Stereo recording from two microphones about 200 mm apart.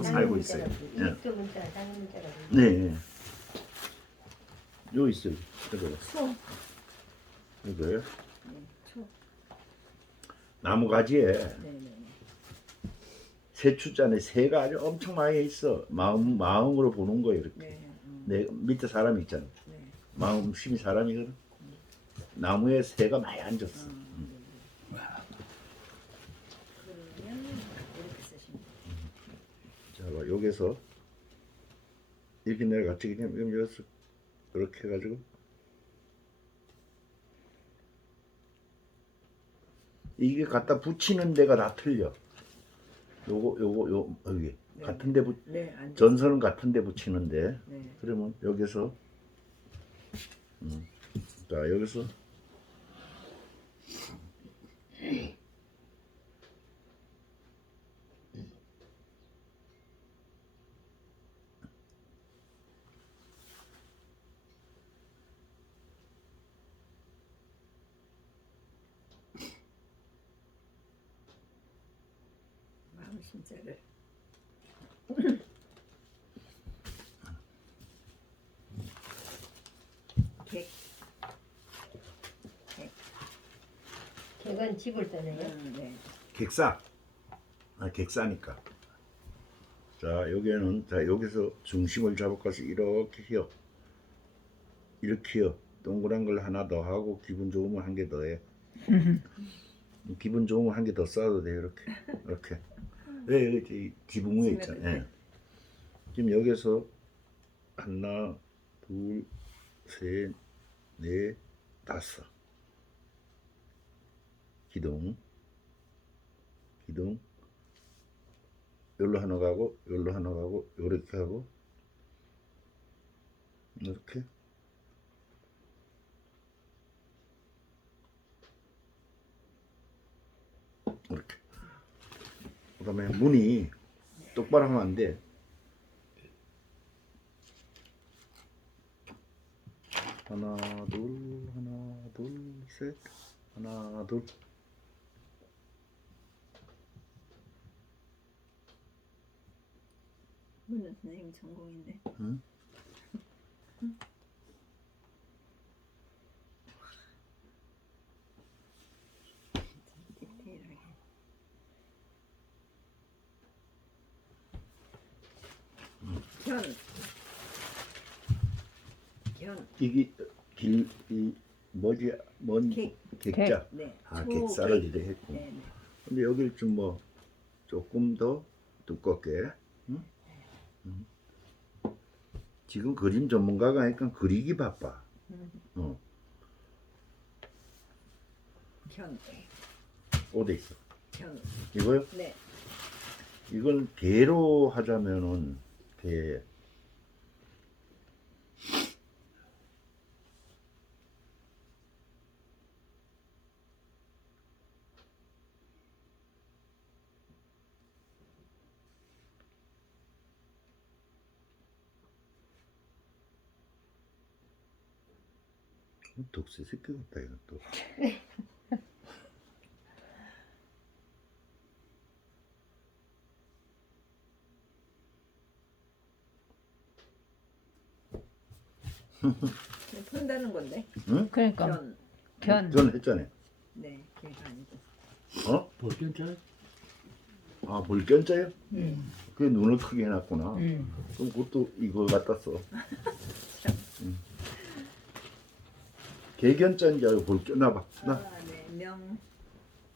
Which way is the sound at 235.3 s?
40° right (ahead or behind).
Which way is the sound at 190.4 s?
5° right (ahead or behind).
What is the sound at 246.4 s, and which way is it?
Speech, 10° right (ahead or behind).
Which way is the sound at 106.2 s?
Centre (ahead or behind).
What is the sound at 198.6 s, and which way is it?
Sneeze, 40° right (ahead or behind).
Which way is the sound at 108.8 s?
5° right (ahead or behind).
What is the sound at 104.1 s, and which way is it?
Speech, 10° right (ahead or behind).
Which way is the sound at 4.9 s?
Centre (ahead or behind).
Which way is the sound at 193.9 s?
5° right (ahead or behind).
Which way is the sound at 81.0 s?
15° left (ahead or behind).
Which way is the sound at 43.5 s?
5° right (ahead or behind).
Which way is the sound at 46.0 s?
5° right (ahead or behind).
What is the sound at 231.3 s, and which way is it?
Speech, 55° left (ahead or behind).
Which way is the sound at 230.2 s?
10° left (ahead or behind).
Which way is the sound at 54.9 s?
35° left (ahead or behind).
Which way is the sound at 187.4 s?
20° left (ahead or behind).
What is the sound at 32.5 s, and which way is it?
Speech, centre (ahead or behind).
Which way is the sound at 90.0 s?
Centre (ahead or behind).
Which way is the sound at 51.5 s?
Centre (ahead or behind).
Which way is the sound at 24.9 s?
40° right (ahead or behind).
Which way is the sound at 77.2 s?
5° right (ahead or behind).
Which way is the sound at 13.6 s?
Centre (ahead or behind).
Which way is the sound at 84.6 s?
40° left (ahead or behind).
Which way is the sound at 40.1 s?
10° right (ahead or behind).